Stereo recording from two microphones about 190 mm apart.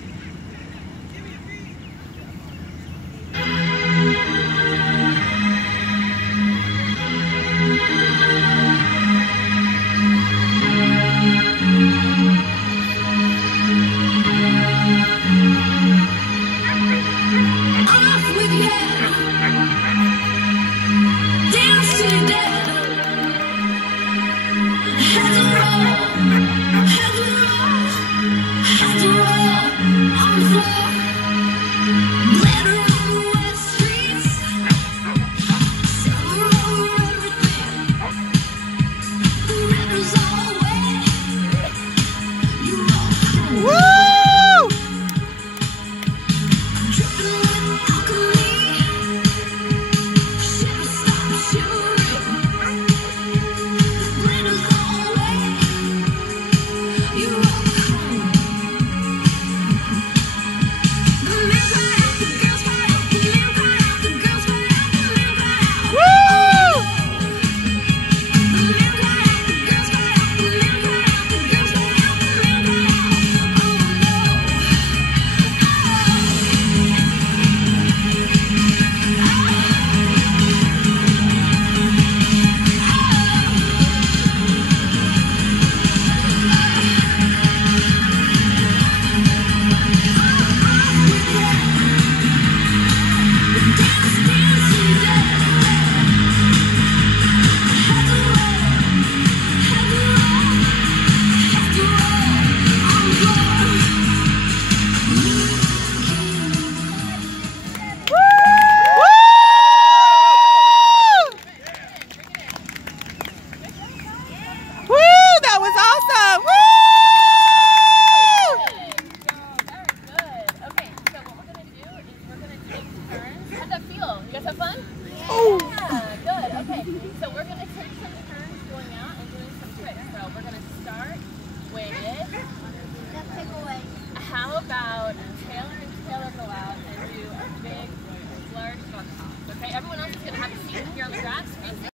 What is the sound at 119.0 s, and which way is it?
Chop, 30° left (ahead or behind).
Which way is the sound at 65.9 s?
Centre (ahead or behind).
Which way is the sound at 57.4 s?
35° right (ahead or behind).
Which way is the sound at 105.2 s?
50° right (ahead or behind).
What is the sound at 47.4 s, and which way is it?
Music, 35° right (ahead or behind).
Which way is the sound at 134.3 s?
10° left (ahead or behind).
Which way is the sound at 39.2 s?
35° right (ahead or behind).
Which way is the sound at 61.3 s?
40° right (ahead or behind).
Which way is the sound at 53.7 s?
35° right (ahead or behind).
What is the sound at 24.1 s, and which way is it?
Music, 35° right (ahead or behind).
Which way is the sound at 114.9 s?
5° left (ahead or behind).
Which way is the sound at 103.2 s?
30° right (ahead or behind).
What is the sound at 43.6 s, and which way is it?
Music, centre (ahead or behind).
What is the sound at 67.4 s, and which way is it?
Music, 35° right (ahead or behind).